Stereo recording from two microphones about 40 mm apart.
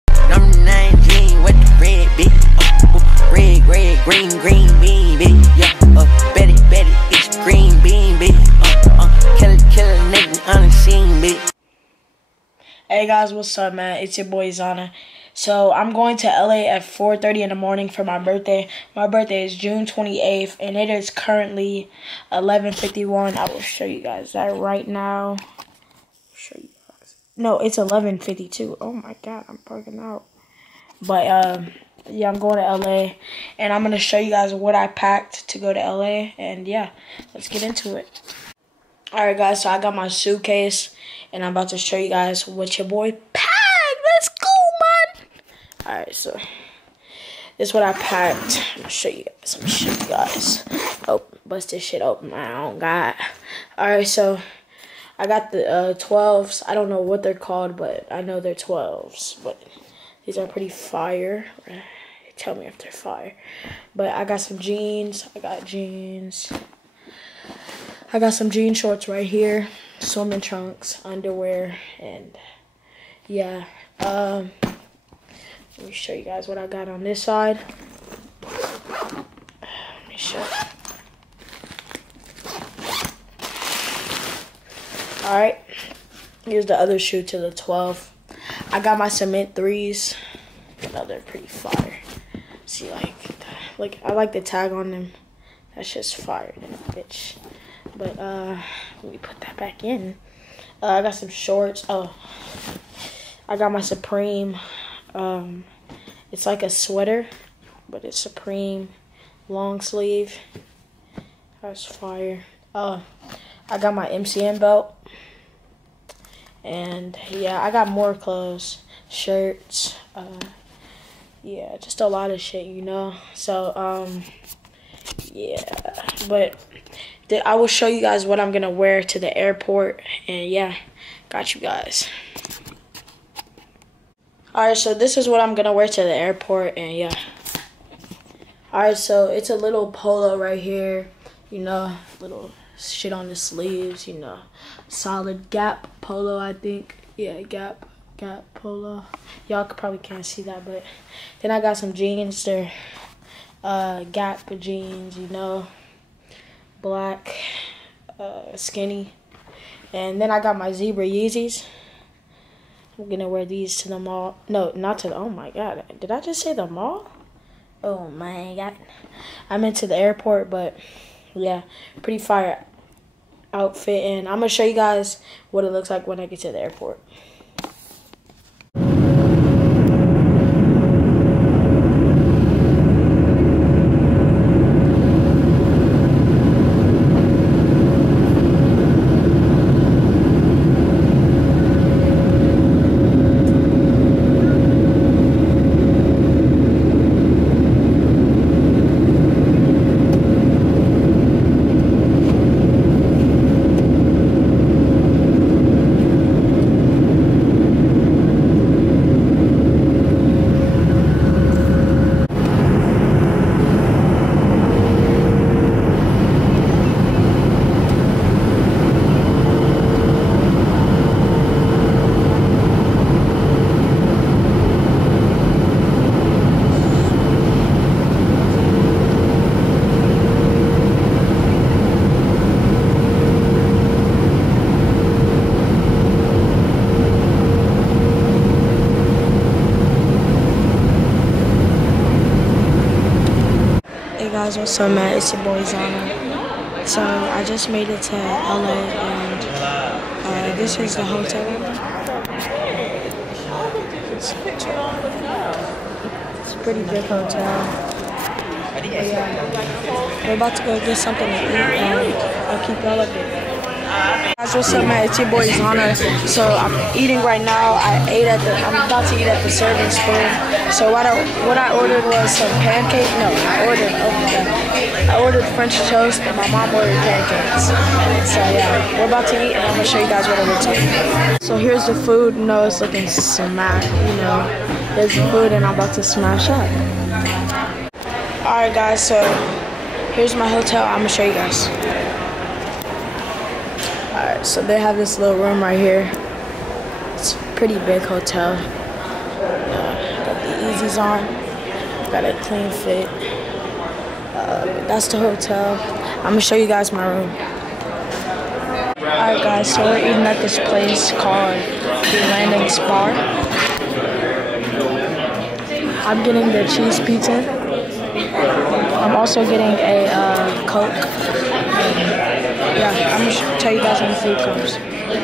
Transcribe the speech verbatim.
I'm the nine gene with the red, bitch. Uh, uh, red, red, green, green bean, bitch. Yeah, uh, Betty, Betty, it's green bean, bitch. Uh, uh, kill it, kill it, nigga, unseen, bitch. Hey guys, what's up, man? It's your boy Zana. So I'm going to L A at four thirty in the morning for my birthday. My birthday is June twenty-eighth, and it is currently eleven fifty-one. I will show you guys that right now. Show you guys. No, it's eleven fifty-two. Oh my god, I'm parking out. But um, yeah, I'm going to L A, and I'm gonna show you guys what I packed to go to L A. And yeah, let's get into it. All right, guys. So I got my suitcase, and I'm about to show you guys what your boy packed. Let's go, man. All right, so this is what I packed. I'm gonna show you guys. I'm gonna show you guys. Oh, bust this shit open, man. Oh god. All right, so I got the uh, twelves. I don't know what they're called, but I know they're twelves. But these are pretty fire. Tell me if they're fire. But I got some jeans. I got jeans. I got some jean shorts right here. Swimming trunks, underwear, and yeah. Um, let me show you guys what I got on this side. Let me show you. Alright, here's the other shoe to the twelve. I got my cement threes. You know, they're pretty fire. See, like, like I like the tag on them. That's just fire, bitch. But, uh, let me put that back in. Uh, I got some shorts. Oh, I got my Supreme. Um, it's like a sweater, but it's Supreme long sleeve. That's fire. Uh, I got my M C M belt. And, yeah, I got more clothes. Shirts. Uh, yeah, just a lot of shit, you know. So, um, yeah. But I will show you guys what I'm going to wear to the airport. And, yeah, got you guys. Alright, so this is what I'm going to wear to the airport. And, yeah. Alright, so it's a little polo right here. You know, little shit on the sleeves, you know. Solid Gap polo, I think. Yeah, Gap. Gap polo. Y'all probably can't see that, but then I got some jeans. They're uh, Gap jeans, you know. Black, uh, skinny. And then I got my zebra Yeezys. I'm gonna wear these to the mall. No, not to the, oh my god. Did I just say the mall? Oh my god. I meant to the airport, but yeah, pretty fire. outfit, and I'm gonna show you guys what it looks like when I get to the airport. Guys, what's up, man? It's your boy Zana. So I just made it to L A, and uh, this is the hotel room. It's, it's a pretty big hotel. But yeah, we're about to go get something to eat, and I'll keep y'all updated. Guys, what's up, man? It's your boy Zana. So I'm eating right now. I ate at the. I'm about to eat at the serving spoon. So what I what I ordered was some pancakes. No, I ordered oh, I ordered French toast, and my mom ordered pancakes. So yeah, we're about to eat, and I'm gonna show you guys what it looks like. So here's the food. You know, it's looking smack. You know, there's the food, and I'm about to smash up. All right, guys. So here's my hotel. I'm gonna show you guys. Alright, so they have this little room right here. It's a pretty big hotel. Uh, got the Yeezys on. Got a clean fit. Uh, that's the hotel. I'm gonna show you guys my room. Alright, guys, so we're eating at this place called the Landing Spar. I'm getting the cheese pizza. I'm also getting a uh, Coke. Yeah, I'm gonna tell you guys when the food comes.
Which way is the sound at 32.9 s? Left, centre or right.
Left.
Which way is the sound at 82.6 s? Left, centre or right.
Centre.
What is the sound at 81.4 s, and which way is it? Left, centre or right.
Crumpling, centre.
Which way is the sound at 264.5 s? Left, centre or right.
Centre.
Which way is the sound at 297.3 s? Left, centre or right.
Centre.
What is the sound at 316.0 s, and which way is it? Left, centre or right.
A woman's voice, centre.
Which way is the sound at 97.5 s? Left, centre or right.
Centre.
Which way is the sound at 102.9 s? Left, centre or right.
Centre.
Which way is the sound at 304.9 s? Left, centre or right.
Centre.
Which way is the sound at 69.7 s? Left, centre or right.
Centre.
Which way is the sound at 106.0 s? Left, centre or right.
Left.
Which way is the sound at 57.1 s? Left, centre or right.
Right.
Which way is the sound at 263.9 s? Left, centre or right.
Centre.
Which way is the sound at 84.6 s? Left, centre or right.
Left.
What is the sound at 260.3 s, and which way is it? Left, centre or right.
Speech, centre.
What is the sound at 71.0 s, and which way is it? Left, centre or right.
Speech, centre.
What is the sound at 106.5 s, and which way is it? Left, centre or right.
Speech, centre.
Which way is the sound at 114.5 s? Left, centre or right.
Centre.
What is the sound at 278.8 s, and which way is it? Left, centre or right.
Speech, centre.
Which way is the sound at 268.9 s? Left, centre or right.
Centre.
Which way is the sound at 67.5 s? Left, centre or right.
Centre.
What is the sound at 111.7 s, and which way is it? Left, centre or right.
Speech, centre.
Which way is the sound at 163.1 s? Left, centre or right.
Centre.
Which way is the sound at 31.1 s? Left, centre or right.
Left.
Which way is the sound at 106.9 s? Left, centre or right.
Centre.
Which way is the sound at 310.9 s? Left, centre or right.
Centre.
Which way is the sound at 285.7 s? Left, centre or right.
Right.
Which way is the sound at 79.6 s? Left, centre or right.
Centre.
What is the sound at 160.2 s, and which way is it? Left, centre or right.
Speech, centre.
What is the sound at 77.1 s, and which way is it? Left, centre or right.
Speech, centre.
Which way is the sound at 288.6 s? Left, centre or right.
Centre.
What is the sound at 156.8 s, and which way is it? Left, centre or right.
Speech, centre.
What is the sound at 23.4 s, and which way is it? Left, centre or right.
Speech, left.